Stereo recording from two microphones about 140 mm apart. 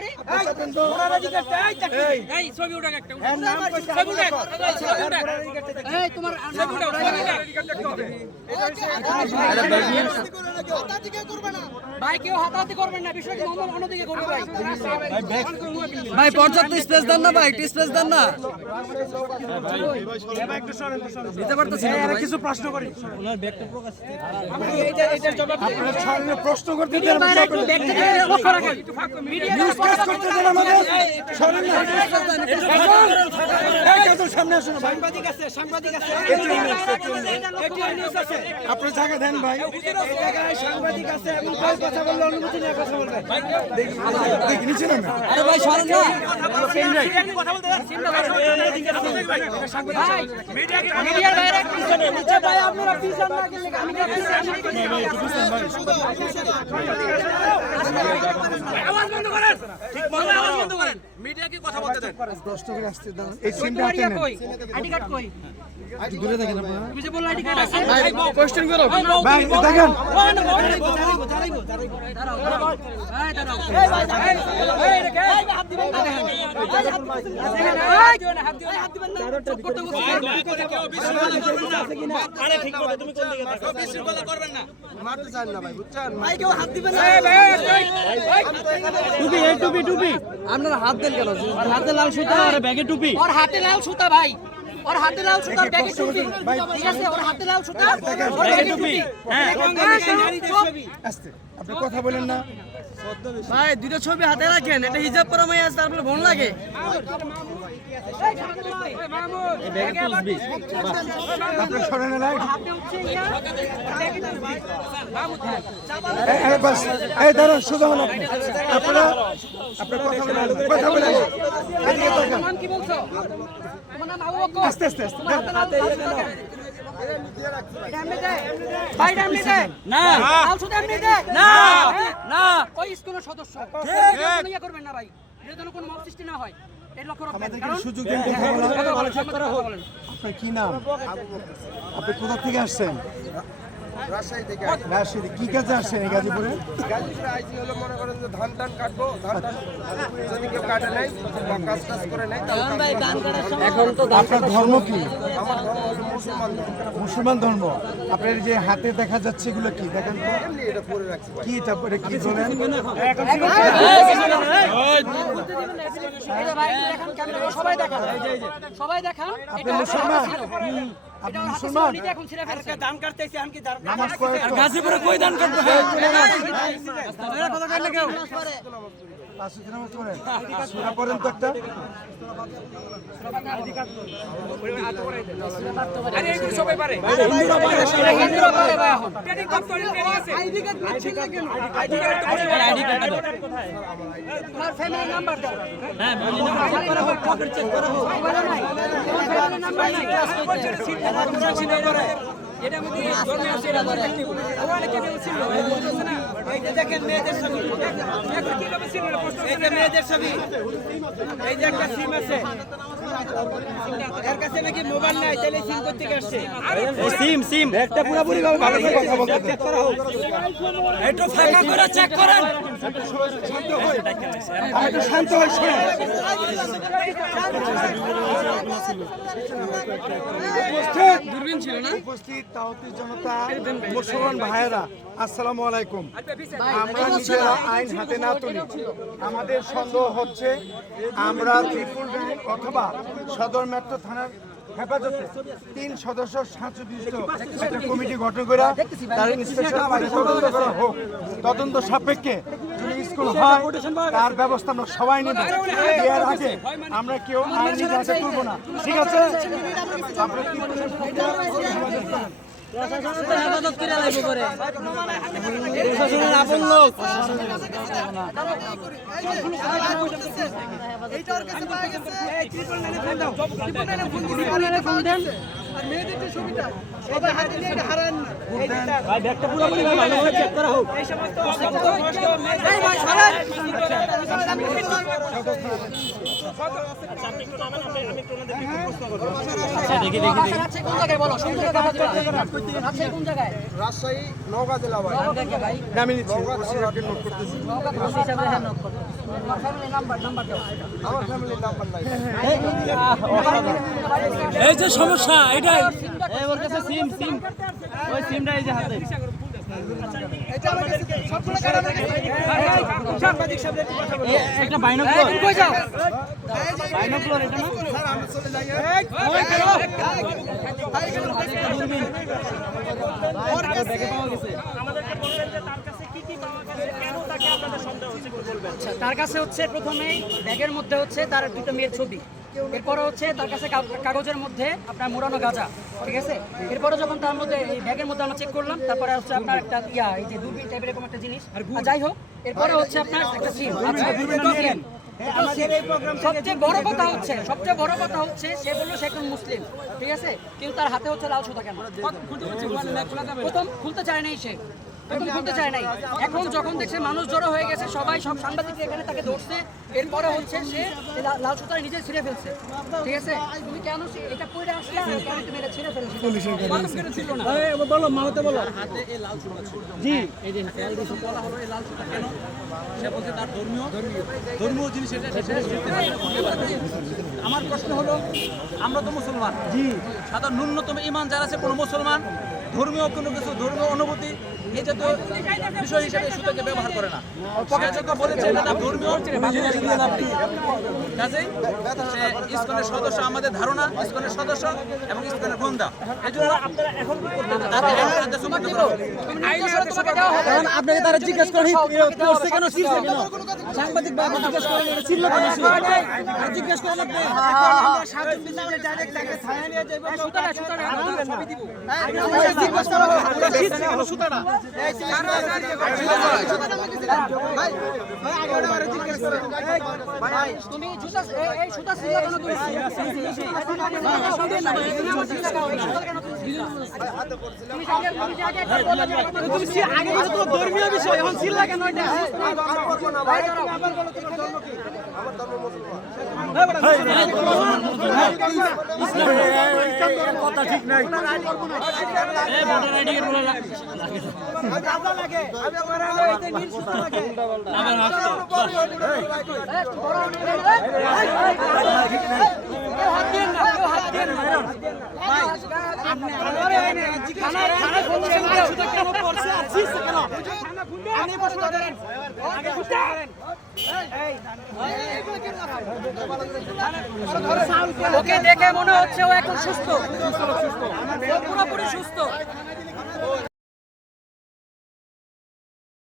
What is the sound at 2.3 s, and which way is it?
Speech, 15° right (ahead or behind).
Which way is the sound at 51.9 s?
35° left (ahead or behind).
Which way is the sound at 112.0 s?
10° right (ahead or behind).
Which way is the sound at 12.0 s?
15° left (ahead or behind).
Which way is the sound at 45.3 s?
40° right (ahead or behind).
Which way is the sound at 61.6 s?
15° left (ahead or behind).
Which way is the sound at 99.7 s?
65° left (ahead or behind).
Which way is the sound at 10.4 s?
25° left (ahead or behind).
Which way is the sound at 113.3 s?
35° left (ahead or behind).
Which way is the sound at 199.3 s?
30° left (ahead or behind).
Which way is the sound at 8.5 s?
40° left (ahead or behind).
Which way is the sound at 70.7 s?
60° left (ahead or behind).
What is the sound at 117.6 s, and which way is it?
A man's voice, 35° right (ahead or behind).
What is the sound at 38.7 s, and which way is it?
Speech, 55° right (ahead or behind).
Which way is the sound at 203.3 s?
35° left (ahead or behind).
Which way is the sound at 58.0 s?
10° left (ahead or behind).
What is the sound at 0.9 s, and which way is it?
Speech, 25° left (ahead or behind).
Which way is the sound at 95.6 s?
25° left (ahead or behind).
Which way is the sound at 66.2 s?
45° right (ahead or behind).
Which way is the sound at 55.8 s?
50° left (ahead or behind).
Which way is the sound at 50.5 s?
20° left (ahead or behind).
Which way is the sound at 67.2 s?
Centre (ahead or behind).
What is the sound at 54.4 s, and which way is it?
Speech, centre (ahead or behind).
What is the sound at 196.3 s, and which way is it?
Speech, 10° right (ahead or behind).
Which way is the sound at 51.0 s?
5° left (ahead or behind).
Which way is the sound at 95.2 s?
25° left (ahead or behind).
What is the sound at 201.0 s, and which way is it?
Speech, 30° left (ahead or behind).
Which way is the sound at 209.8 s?
60° left (ahead or behind).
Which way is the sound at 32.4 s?
80° right.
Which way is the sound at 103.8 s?
90° right.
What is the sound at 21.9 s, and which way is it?
Speech, 5° right (ahead or behind).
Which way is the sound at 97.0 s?
25° left (ahead or behind).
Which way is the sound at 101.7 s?
35° right (ahead or behind).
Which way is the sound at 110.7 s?
35° right (ahead or behind).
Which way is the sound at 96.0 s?
35° right (ahead or behind).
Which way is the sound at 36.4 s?
5° right (ahead or behind).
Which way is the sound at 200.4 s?
5° right (ahead or behind).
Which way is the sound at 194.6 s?
5° right (ahead or behind).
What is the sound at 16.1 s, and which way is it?
Speech, 70° right (ahead or behind).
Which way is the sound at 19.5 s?
35° right (ahead or behind).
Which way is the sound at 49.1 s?
10° left (ahead or behind).